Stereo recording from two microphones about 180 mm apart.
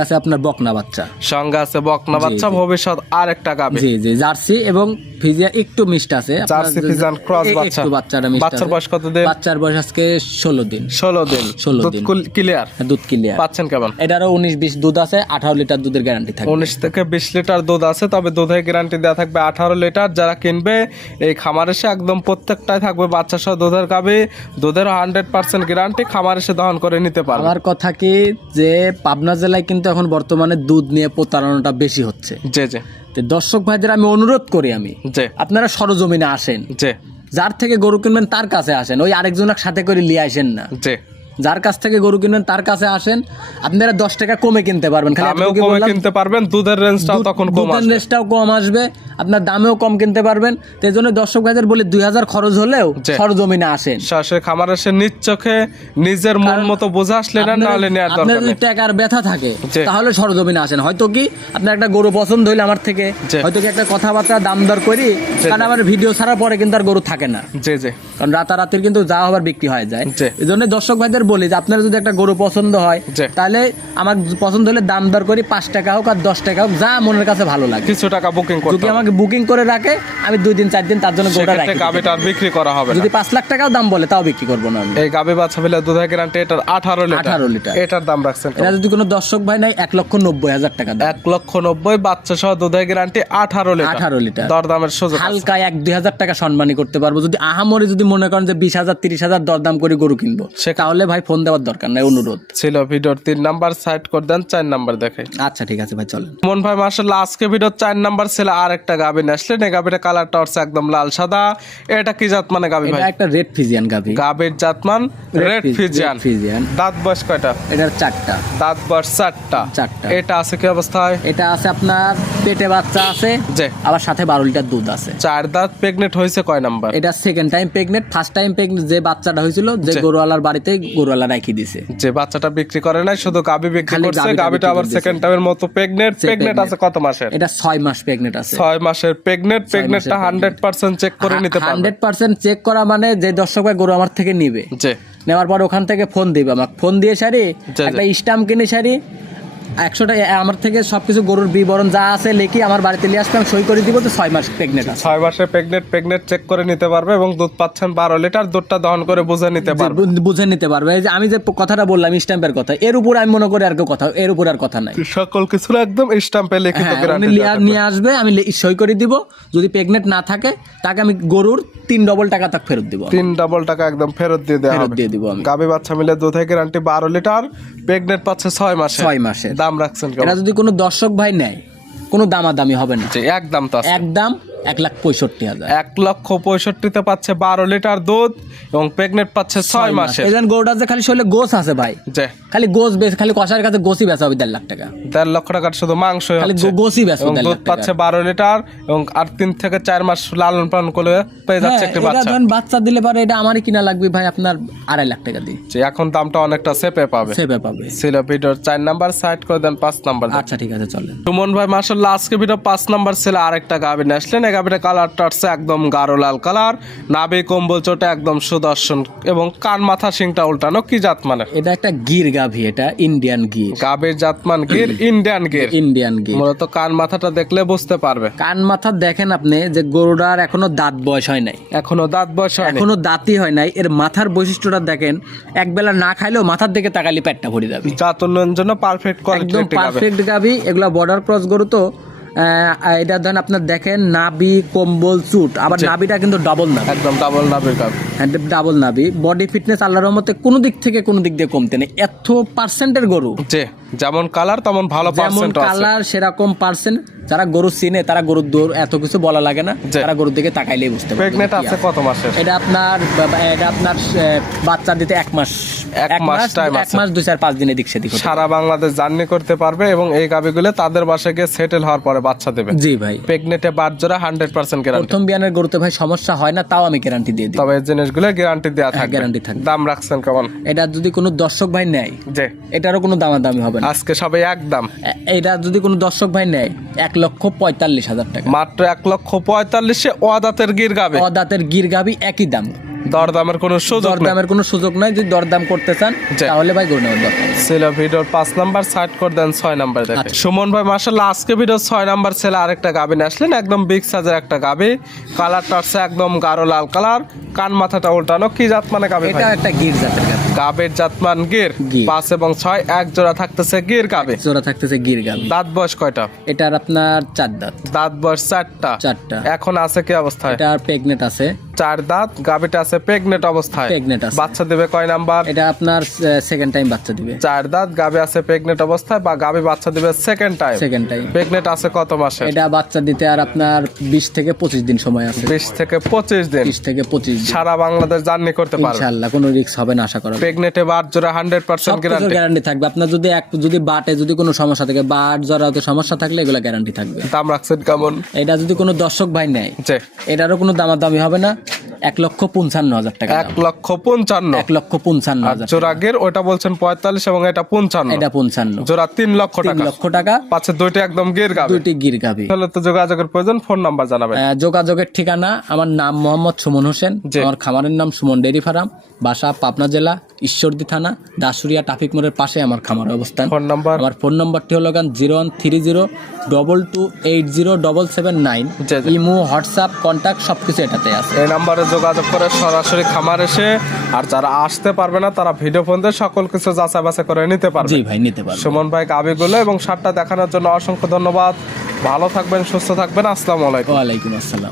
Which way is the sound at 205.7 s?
Centre (ahead or behind).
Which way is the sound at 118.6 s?
Centre (ahead or behind).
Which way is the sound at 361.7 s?
25° right (ahead or behind).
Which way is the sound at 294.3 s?
25° right (ahead or behind).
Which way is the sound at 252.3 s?
25° right (ahead or behind).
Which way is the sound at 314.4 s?
25° right (ahead or behind).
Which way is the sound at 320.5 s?
25° right (ahead or behind).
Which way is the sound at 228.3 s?
20° right (ahead or behind).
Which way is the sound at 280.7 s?
25° right (ahead or behind).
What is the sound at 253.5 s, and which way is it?
A man's voice, centre (ahead or behind).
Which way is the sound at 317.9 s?
5° left (ahead or behind).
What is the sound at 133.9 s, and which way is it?
Speech, 20° right (ahead or behind).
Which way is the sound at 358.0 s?
20° right (ahead or behind).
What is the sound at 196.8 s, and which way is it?
Speech, 35° right (ahead or behind).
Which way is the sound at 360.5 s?
Centre (ahead or behind).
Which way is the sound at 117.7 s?
15° right (ahead or behind).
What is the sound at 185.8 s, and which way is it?
Speech, 5° left (ahead or behind).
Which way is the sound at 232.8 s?
20° right (ahead or behind).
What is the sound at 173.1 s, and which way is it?
Speech, centre (ahead or behind).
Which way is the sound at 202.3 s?
40° right (ahead or behind).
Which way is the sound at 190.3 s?
35° right (ahead or behind).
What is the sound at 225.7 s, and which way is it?
Speech, 25° right (ahead or behind).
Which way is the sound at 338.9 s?
20° right (ahead or behind).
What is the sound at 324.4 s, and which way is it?
A man's voice, 5° left (ahead or behind).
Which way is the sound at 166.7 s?
20° right (ahead or behind).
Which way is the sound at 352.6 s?
20° right (ahead or behind).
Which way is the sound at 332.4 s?
25° right (ahead or behind).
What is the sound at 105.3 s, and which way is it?
Speech, 20° right (ahead or behind).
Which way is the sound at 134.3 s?
Centre (ahead or behind).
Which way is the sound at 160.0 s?
25° right (ahead or behind).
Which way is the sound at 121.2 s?
20° right (ahead or behind).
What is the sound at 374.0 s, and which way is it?
Speech, 30° right (ahead or behind).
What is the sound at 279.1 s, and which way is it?
A man's voice, 25° right (ahead or behind).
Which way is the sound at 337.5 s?
Centre (ahead or behind).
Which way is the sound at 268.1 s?
Centre (ahead or behind).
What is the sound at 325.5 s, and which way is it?
Speech, 25° right (ahead or behind).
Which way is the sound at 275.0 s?
20° right (ahead or behind).